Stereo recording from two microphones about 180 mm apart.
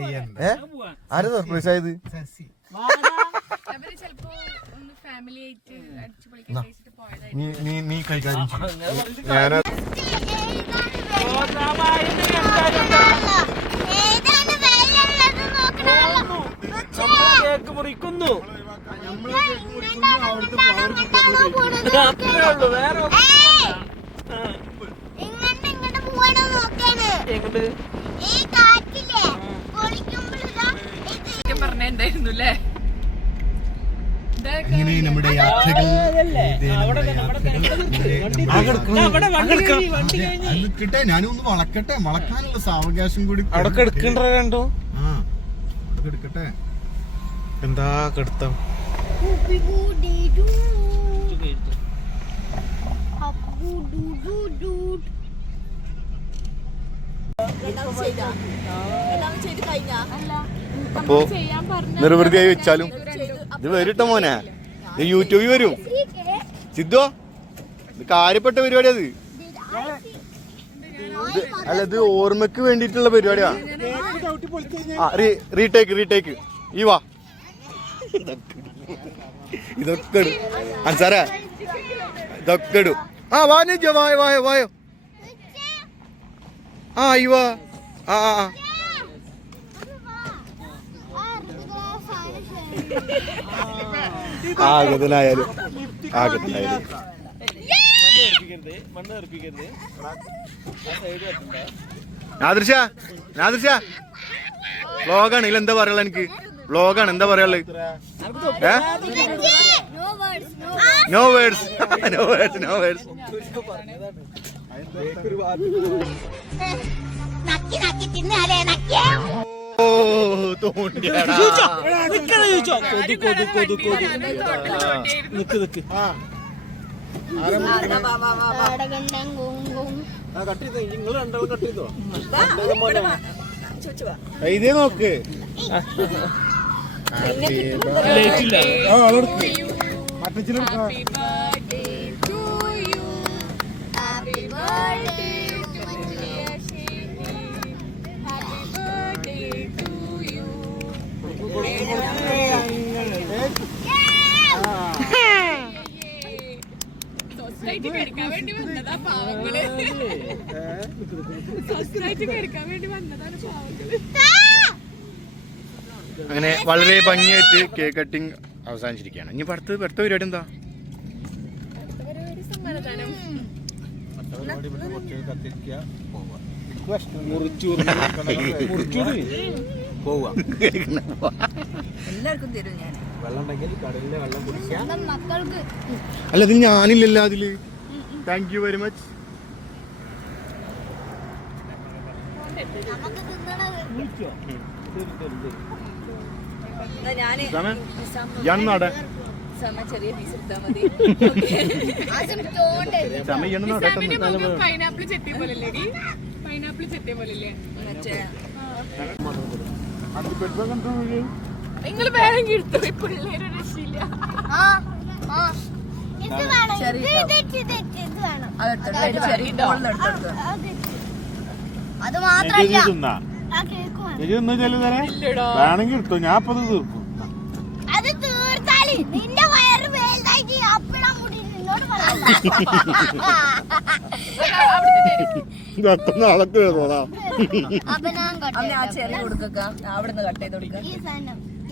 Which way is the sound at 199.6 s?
75° left (ahead or behind).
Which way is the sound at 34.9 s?
65° left (ahead or behind).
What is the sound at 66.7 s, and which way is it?
Speech, 5° left (ahead or behind).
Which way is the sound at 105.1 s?
10° left (ahead or behind).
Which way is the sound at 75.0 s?
10° left (ahead or behind).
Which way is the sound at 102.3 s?
10° left (ahead or behind).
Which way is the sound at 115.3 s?
50° right (ahead or behind).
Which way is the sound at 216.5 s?
10° left (ahead or behind).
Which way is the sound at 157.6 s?
65° left (ahead or behind).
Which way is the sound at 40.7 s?
80° left.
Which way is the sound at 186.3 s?
45° left (ahead or behind).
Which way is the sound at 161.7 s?
65° left (ahead or behind).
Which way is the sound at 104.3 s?
90° left.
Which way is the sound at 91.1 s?
40° right (ahead or behind).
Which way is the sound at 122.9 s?
90° left.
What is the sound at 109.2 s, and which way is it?
Children playing, 90° left.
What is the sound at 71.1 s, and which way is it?
Speech, 15° left (ahead or behind).